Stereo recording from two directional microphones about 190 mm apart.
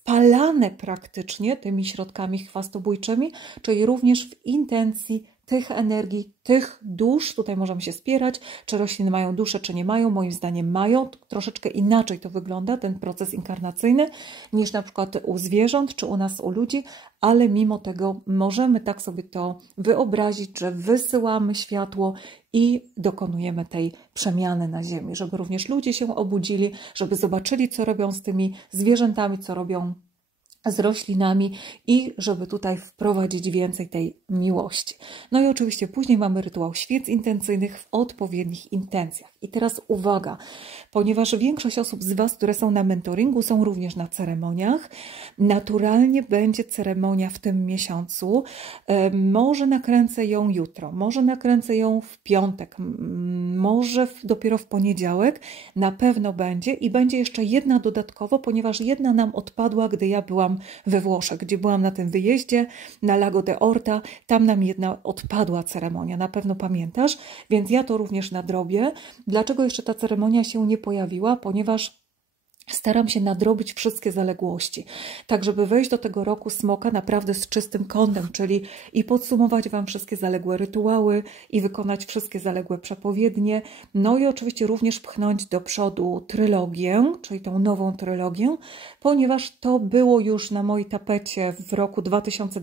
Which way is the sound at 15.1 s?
35° right (ahead or behind).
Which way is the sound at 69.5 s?
25° right (ahead or behind).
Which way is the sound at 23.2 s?
30° right (ahead or behind).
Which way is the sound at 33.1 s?
25° right (ahead or behind).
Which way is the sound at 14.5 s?
20° right (ahead or behind).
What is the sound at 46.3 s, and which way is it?
Speech, 45° right (ahead or behind).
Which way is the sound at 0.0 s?
35° right (ahead or behind).